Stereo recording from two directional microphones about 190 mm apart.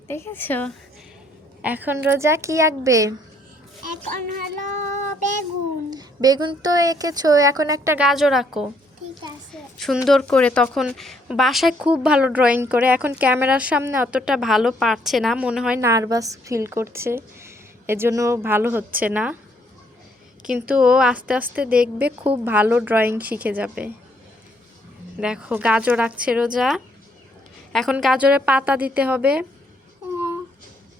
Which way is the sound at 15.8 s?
15° right (ahead or behind).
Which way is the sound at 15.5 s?
5° right (ahead or behind).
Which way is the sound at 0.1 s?
10° left (ahead or behind).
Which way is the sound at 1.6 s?
10° right (ahead or behind).